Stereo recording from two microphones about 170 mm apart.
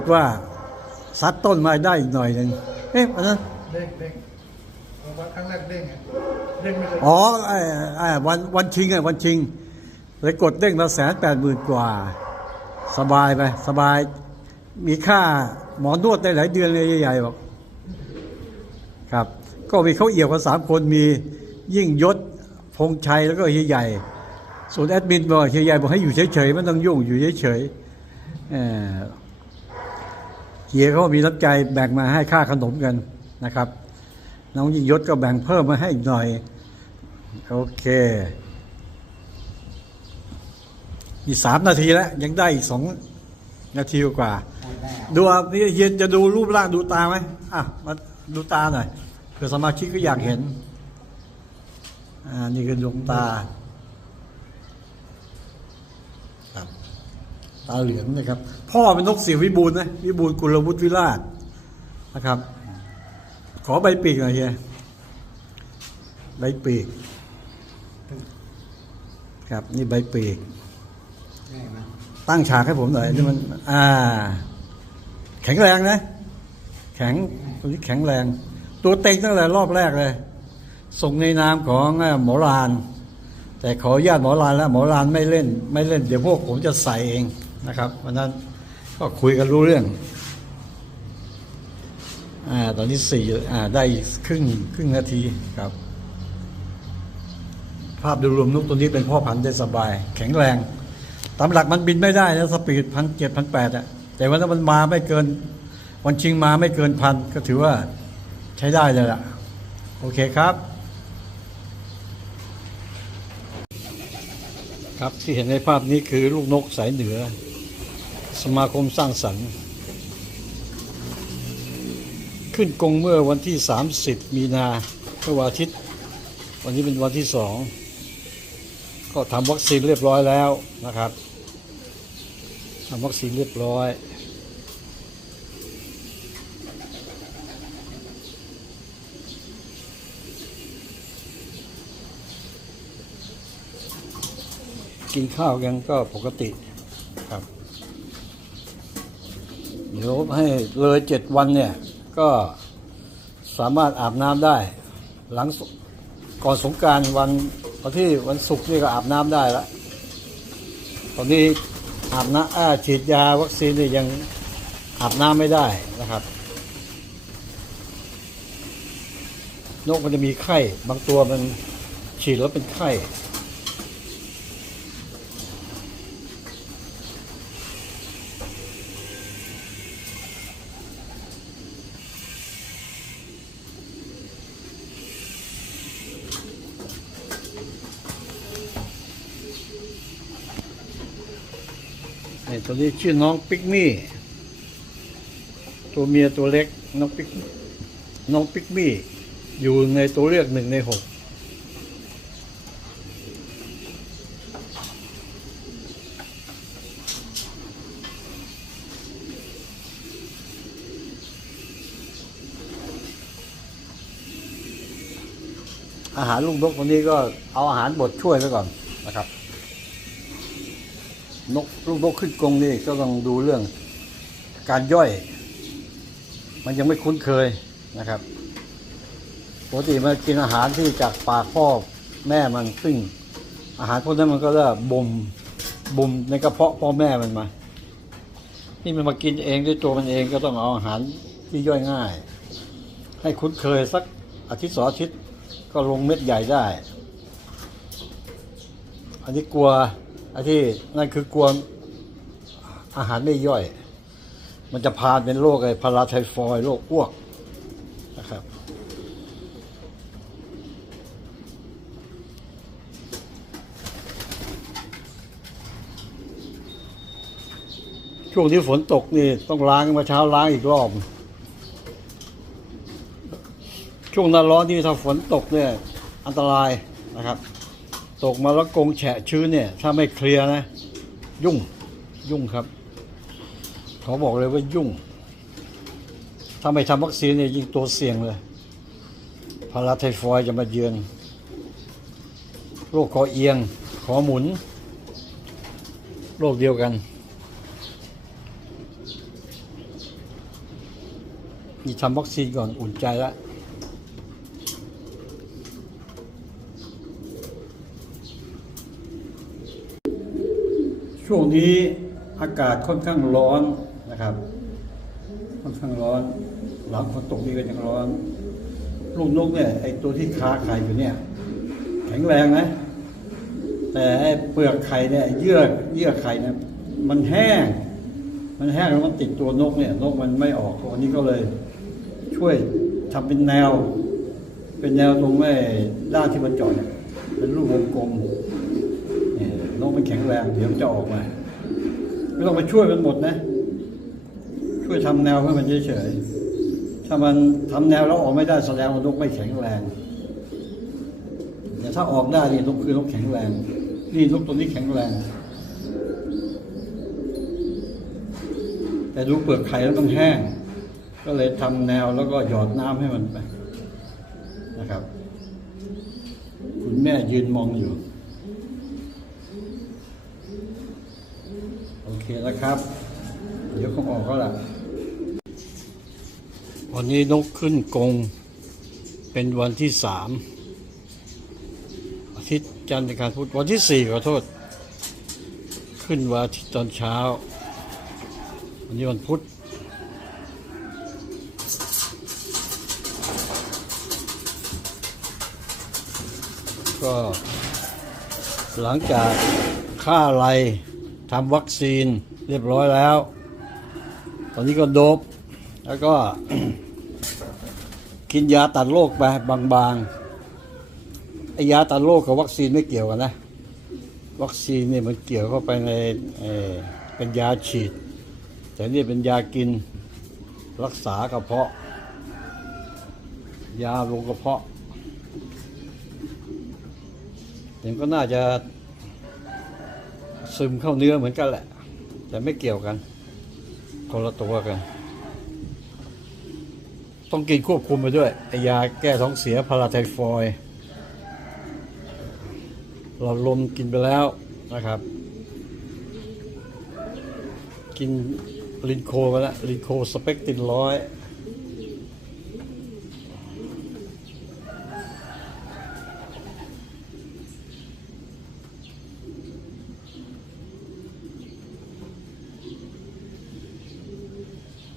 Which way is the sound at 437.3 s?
5° right (ahead or behind).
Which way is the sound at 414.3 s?
10° right (ahead or behind).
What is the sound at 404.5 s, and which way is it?
Speech, 15° right (ahead or behind).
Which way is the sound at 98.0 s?
10° right (ahead or behind).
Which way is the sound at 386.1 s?
5° right (ahead or behind).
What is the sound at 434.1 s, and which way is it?
Speech, 5° right (ahead or behind).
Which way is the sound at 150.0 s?
Centre (ahead or behind).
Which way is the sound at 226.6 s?
Centre (ahead or behind).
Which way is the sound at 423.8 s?
5° right (ahead or behind).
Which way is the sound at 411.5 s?
10° right (ahead or behind).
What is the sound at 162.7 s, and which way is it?
Speech, 15° right (ahead or behind).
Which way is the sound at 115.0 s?
5° right (ahead or behind).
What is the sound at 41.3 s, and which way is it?
A man's voice, 10° right (ahead or behind).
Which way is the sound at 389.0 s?
5° right (ahead or behind).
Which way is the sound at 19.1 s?
15° right (ahead or behind).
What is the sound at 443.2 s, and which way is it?
Speech, 10° right (ahead or behind).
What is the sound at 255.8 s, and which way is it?
Speech, 5° right (ahead or behind).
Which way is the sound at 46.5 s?
10° right (ahead or behind).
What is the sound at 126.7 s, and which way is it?
Speech, 5° right (ahead or behind).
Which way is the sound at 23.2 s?
15° right (ahead or behind).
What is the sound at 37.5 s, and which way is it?
A man's voice, 15° right (ahead or behind).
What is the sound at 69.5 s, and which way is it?
A man's voice, 15° right (ahead or behind).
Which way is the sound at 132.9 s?
5° right (ahead or behind).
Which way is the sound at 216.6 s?
10° right (ahead or behind).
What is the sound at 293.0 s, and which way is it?
Speech, 10° right (ahead or behind).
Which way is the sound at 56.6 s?
30° right (ahead or behind).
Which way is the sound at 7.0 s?
20° right (ahead or behind).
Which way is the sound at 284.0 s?
5° right (ahead or behind).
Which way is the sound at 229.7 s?
5° right (ahead or behind).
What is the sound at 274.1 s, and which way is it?
Speech, 5° right (ahead or behind).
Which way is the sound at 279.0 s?
10° right (ahead or behind).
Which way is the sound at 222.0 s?
5° right (ahead or behind).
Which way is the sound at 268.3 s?
10° right (ahead or behind).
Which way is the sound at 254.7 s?
Centre (ahead or behind).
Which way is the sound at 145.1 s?
5° right (ahead or behind).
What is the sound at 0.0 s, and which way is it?
A man's voice, 10° right (ahead or behind).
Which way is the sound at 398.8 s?
Centre (ahead or behind).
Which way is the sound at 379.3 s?
5° right (ahead or behind).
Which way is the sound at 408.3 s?
10° right (ahead or behind).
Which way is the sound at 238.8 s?
5° right (ahead or behind).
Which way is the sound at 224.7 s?
Centre (ahead or behind).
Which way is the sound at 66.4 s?
15° right (ahead or behind).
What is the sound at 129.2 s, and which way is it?
Speech, 5° right (ahead or behind).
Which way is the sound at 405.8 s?
5° right (ahead or behind).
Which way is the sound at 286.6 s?
10° right (ahead or behind).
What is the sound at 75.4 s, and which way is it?
A man's voice, 15° right (ahead or behind).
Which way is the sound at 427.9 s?
Centre (ahead or behind).